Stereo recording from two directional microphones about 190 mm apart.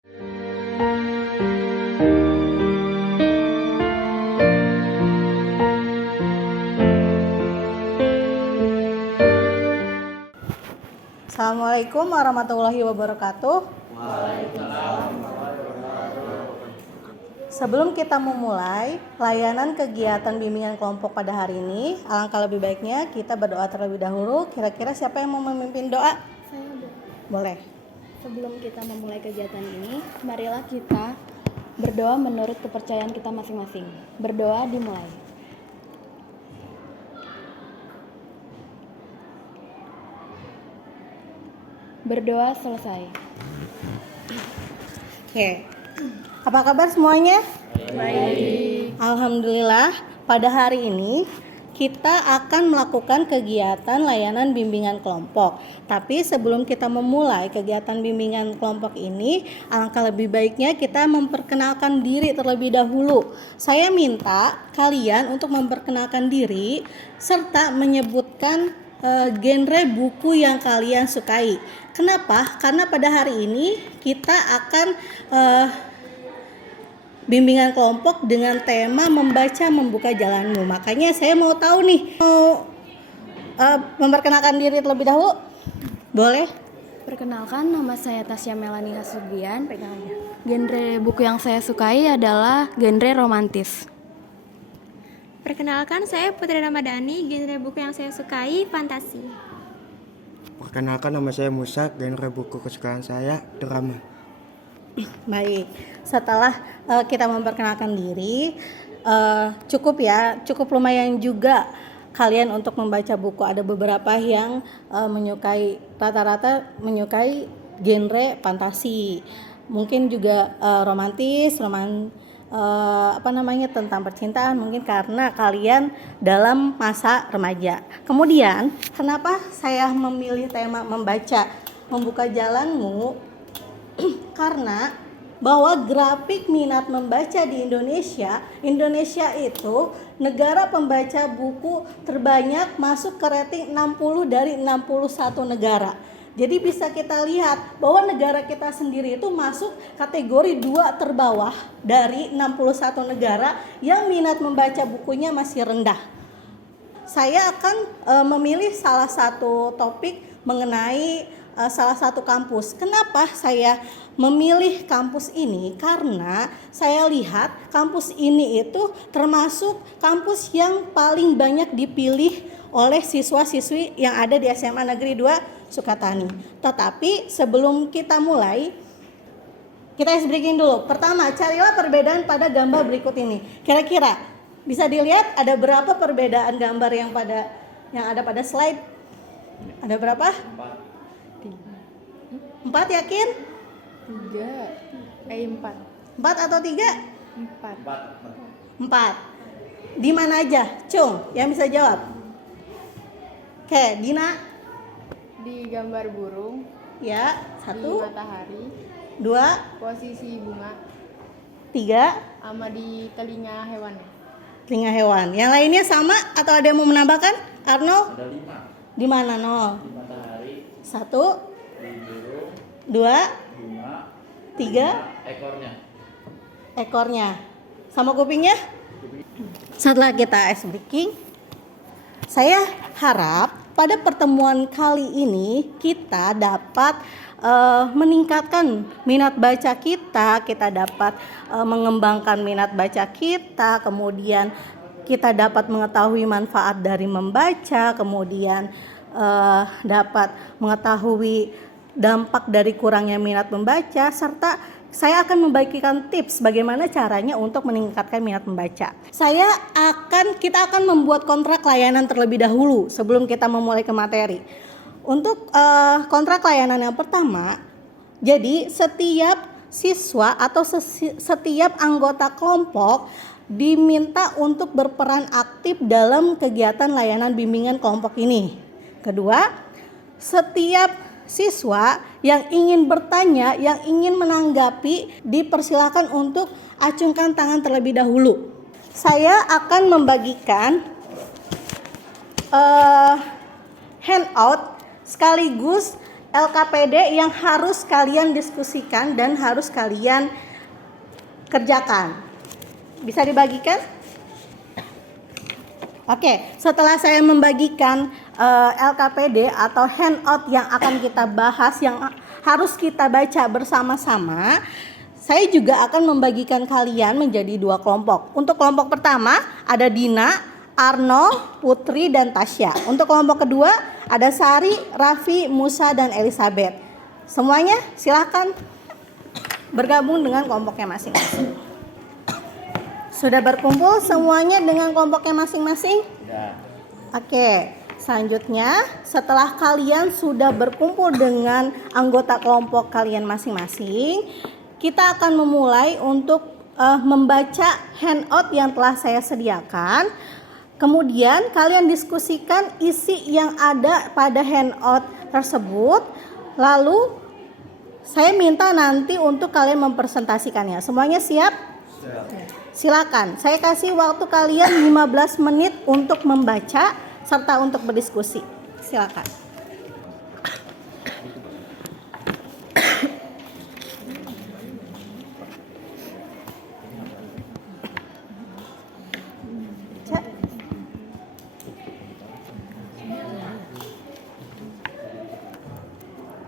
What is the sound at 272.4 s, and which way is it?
A woman's voice, 20° left (ahead or behind).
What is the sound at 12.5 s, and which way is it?
A woman's voice, 30° left (ahead or behind).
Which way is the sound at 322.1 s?
20° left (ahead or behind).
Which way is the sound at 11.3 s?
20° left (ahead or behind).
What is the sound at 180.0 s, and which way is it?
A woman's voice, 30° left (ahead or behind).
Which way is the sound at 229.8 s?
75° left (ahead or behind).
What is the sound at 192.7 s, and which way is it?
A woman's voice, 40° left (ahead or behind).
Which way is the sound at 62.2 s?
15° left (ahead or behind).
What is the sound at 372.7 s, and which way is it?
Cough, 65° right (ahead or behind).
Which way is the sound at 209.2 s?
40° left (ahead or behind).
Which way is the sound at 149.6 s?
30° left (ahead or behind).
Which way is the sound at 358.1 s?
25° right (ahead or behind).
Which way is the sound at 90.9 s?
75° left (ahead or behind).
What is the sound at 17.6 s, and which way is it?
A woman's voice, 15° left (ahead or behind).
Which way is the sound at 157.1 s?
40° left (ahead or behind).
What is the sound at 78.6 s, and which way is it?
A woman's voice, 60° left (ahead or behind).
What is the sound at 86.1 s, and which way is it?
Speech, 45° left (ahead or behind).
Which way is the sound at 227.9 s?
35° left (ahead or behind).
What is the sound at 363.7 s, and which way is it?
A woman's voice, 20° right (ahead or behind).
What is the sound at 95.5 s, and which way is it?
A woman's voice, 55° left (ahead or behind).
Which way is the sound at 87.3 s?
70° left (ahead or behind).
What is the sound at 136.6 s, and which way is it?
A woman's voice, 30° left (ahead or behind).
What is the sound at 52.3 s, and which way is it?
A woman's voice, 55° left (ahead or behind).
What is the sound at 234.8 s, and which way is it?
A woman's voice, 15° left (ahead or behind).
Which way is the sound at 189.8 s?
40° left (ahead or behind).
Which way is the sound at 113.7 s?
30° right (ahead or behind).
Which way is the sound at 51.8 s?
30° left (ahead or behind).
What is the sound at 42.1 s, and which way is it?
A woman's voice, 35° left (ahead or behind).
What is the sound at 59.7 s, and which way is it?
A woman's voice, 60° left (ahead or behind).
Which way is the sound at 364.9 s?
15° right (ahead or behind).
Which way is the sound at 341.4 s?
15° right (ahead or behind).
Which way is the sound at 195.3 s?
10° right (ahead or behind).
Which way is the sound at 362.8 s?
25° right (ahead or behind).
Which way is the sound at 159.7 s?
40° left (ahead or behind).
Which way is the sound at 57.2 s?
30° left (ahead or behind).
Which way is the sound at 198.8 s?
40° left (ahead or behind).